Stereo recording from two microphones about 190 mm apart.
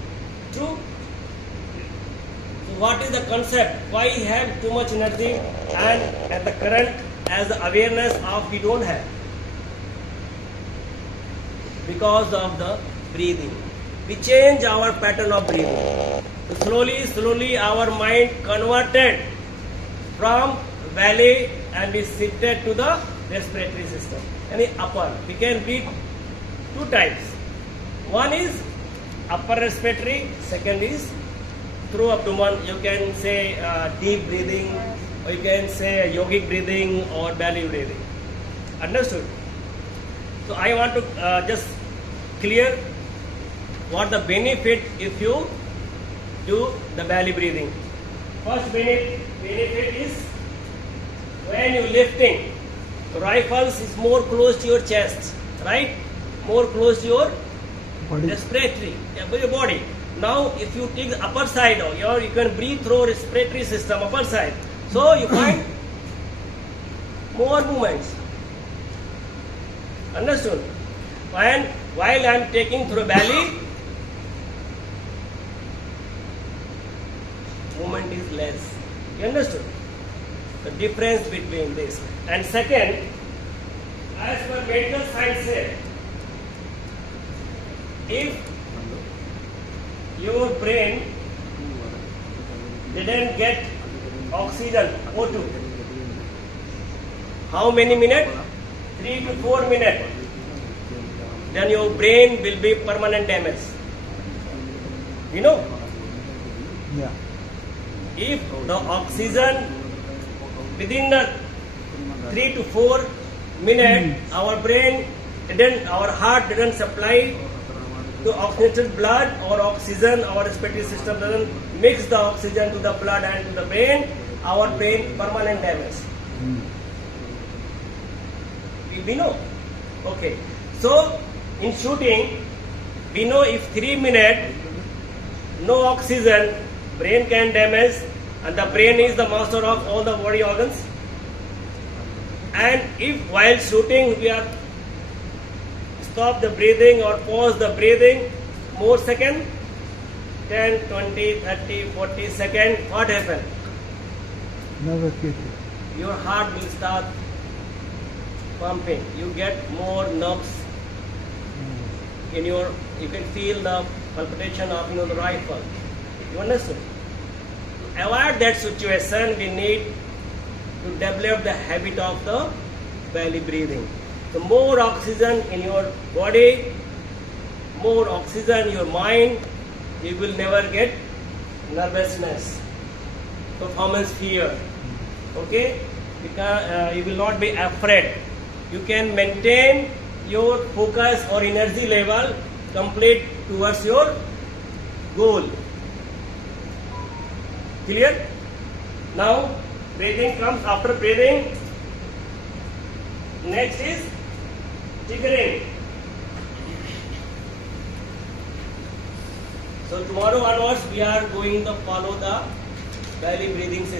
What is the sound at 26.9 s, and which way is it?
Speech, 10° left (ahead or behind).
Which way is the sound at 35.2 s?
15° left (ahead or behind).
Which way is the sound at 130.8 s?
15° right (ahead or behind).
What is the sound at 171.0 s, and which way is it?
A man's voice, 5° right (ahead or behind).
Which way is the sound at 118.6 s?
15° right (ahead or behind).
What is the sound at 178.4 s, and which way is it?
A man's voice, 5° right (ahead or behind).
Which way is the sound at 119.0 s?
15° right (ahead or behind).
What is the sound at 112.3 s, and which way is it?
A man's voice, 15° right (ahead or behind).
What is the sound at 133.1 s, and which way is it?
A man's voice, 5° right (ahead or behind).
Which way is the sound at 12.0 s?
10° left (ahead or behind).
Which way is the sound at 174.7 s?
5° right (ahead or behind).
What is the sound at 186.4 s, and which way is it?
A man's voice, centre (ahead or behind).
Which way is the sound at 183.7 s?
25° right (ahead or behind).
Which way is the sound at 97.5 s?
5° right (ahead or behind).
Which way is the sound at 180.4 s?
10° right (ahead or behind).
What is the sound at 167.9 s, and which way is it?
A man's voice, 5° right (ahead or behind).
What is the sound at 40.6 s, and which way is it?
A man's voice, 5° left (ahead or behind).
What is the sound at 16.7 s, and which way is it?
A man's voice, 5° left (ahead or behind).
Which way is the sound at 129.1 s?
15° right (ahead or behind).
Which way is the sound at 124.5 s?
15° right (ahead or behind).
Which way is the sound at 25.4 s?
10° left (ahead or behind).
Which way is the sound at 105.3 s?
10° left (ahead or behind).